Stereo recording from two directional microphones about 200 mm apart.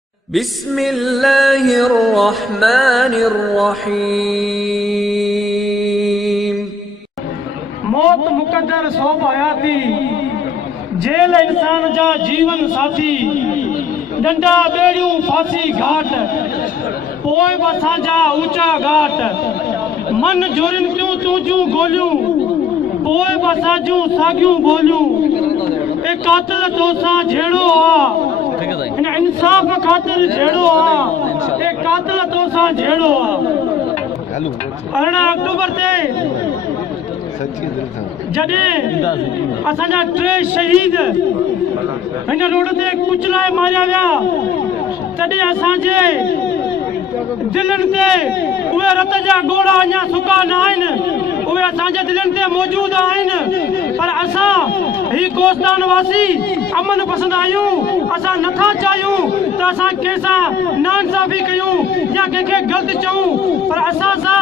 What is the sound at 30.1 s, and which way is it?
A man's voice, 15° right (ahead or behind).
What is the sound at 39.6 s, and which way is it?
A man's voice, 10° right (ahead or behind).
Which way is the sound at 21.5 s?
Centre (ahead or behind).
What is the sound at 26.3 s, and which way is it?
A man's voice, 5° right (ahead or behind).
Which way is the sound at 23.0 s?
5° right (ahead or behind).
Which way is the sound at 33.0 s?
10° right (ahead or behind).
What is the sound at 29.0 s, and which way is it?
Speech, 15° left (ahead or behind).